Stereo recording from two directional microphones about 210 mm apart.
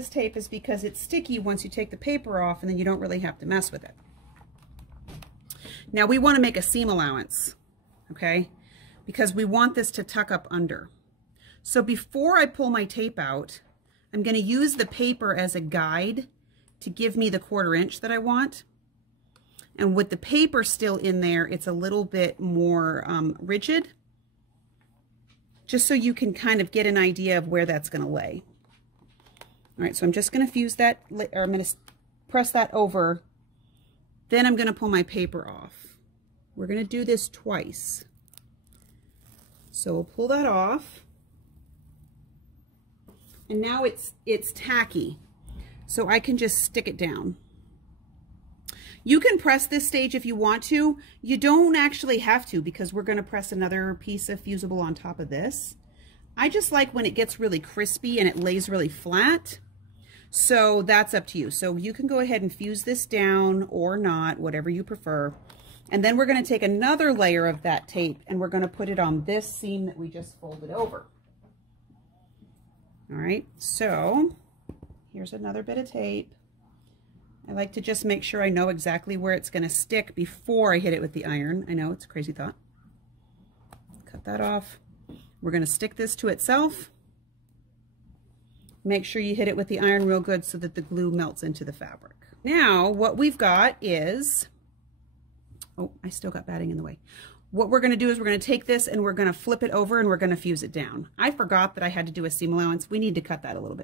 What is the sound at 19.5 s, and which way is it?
Speech, 60° right (ahead or behind).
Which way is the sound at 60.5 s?
45° right (ahead or behind).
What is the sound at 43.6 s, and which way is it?
A woman's voice, 45° right (ahead or behind).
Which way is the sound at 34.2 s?
50° right (ahead or behind).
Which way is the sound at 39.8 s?
50° right (ahead or behind).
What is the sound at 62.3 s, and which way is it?
Speech, 50° right (ahead or behind).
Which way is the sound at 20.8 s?
60° right (ahead or behind).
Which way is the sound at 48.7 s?
50° right (ahead or behind).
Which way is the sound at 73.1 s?
50° right (ahead or behind).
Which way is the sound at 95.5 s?
50° right (ahead or behind).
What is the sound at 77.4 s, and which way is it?
Speech, 60° right (ahead or behind).